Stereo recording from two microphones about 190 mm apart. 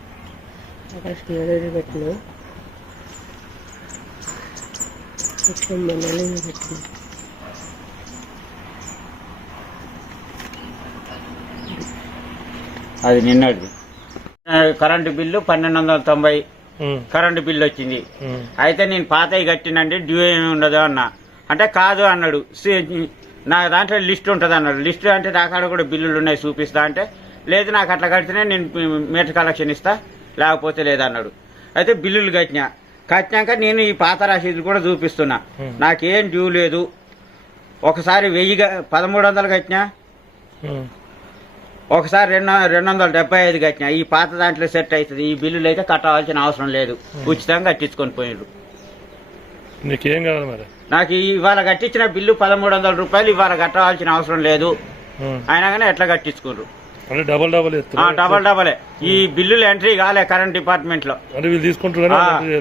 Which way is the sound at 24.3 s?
Centre (ahead or behind).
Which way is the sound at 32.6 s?
Centre (ahead or behind).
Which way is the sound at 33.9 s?
Centre (ahead or behind).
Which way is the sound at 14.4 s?
10° left (ahead or behind).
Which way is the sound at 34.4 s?
15° left (ahead or behind).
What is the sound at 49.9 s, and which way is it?
A man's voice, centre (ahead or behind).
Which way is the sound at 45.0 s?
25° left (ahead or behind).